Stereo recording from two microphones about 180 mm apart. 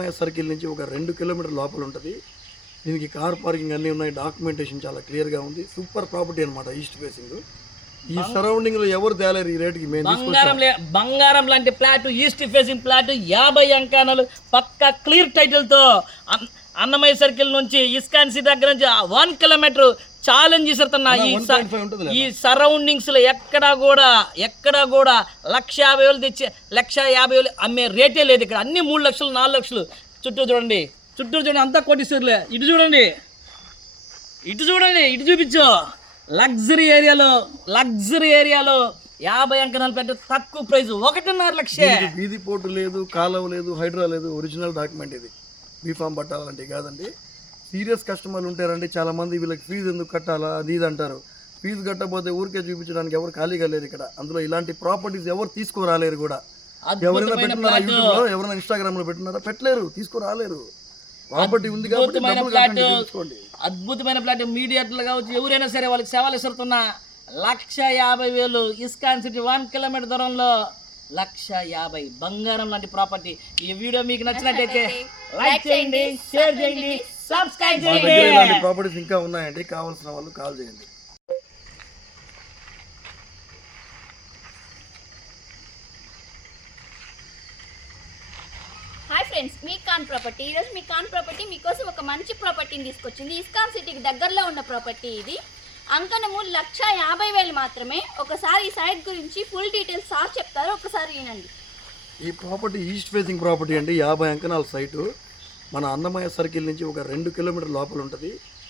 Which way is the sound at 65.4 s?
20° left (ahead or behind).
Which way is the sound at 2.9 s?
30° left (ahead or behind).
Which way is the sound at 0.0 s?
30° left (ahead or behind).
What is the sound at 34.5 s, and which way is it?
A man's voice, 40° left (ahead or behind).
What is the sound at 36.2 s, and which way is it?
A man's voice, 70° right (ahead or behind).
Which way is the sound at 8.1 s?
35° left (ahead or behind).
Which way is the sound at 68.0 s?
15° left (ahead or behind).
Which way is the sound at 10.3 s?
60° left (ahead or behind).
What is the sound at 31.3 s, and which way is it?
A man's voice, 45° right (ahead or behind).